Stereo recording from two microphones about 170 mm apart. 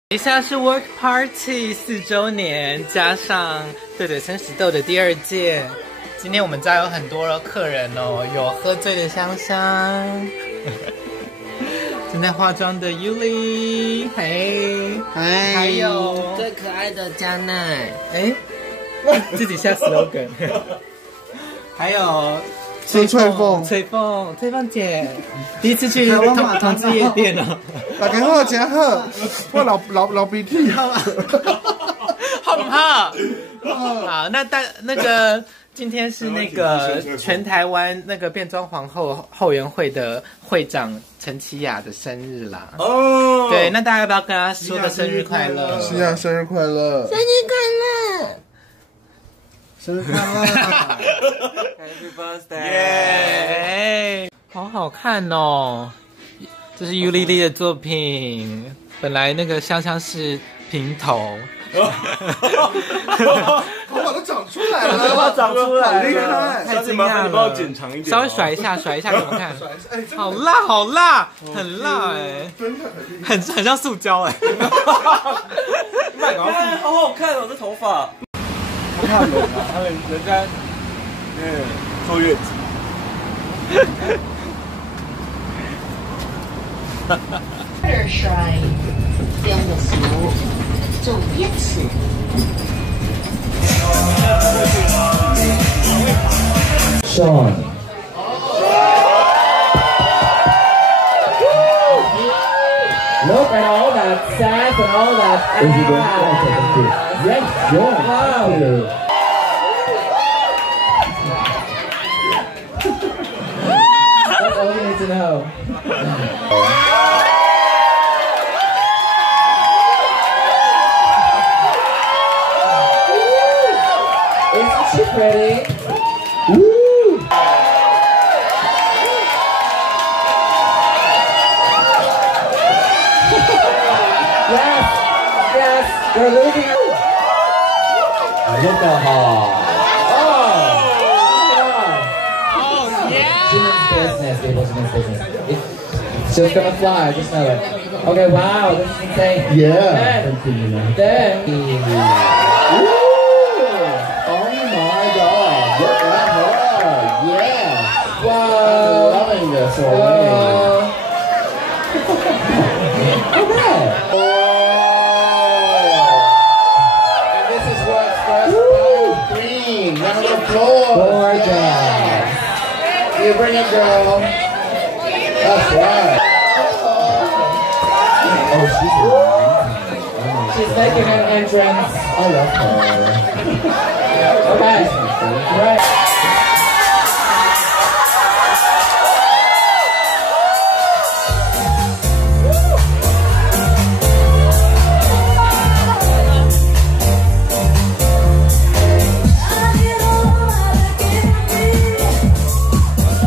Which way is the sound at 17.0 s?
20° right (ahead or behind).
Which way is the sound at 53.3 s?
20° right (ahead or behind).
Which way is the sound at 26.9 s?
50° left (ahead or behind).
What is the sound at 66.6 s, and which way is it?
Speech, 20° right (ahead or behind).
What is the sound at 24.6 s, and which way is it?
Speech, 10° left (ahead or behind).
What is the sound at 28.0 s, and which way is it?
Speech, 15° right (ahead or behind).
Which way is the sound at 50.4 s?
60° right (ahead or behind).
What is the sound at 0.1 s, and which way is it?
Speech, 5° right (ahead or behind).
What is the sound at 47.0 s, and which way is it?
Baby cry, 10° right (ahead or behind).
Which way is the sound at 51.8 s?
20° right (ahead or behind).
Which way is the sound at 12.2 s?
20° left (ahead or behind).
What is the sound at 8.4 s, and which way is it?
Speech, 25° left (ahead or behind).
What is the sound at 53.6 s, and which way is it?
Speech, centre (ahead or behind).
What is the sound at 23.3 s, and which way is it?
Speech, 25° right (ahead or behind).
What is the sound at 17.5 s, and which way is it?
Music, 5° right (ahead or behind).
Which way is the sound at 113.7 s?
10° left (ahead or behind).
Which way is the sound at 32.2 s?
Centre (ahead or behind).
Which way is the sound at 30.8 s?
15° left (ahead or behind).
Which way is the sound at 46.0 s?
5° right (ahead or behind).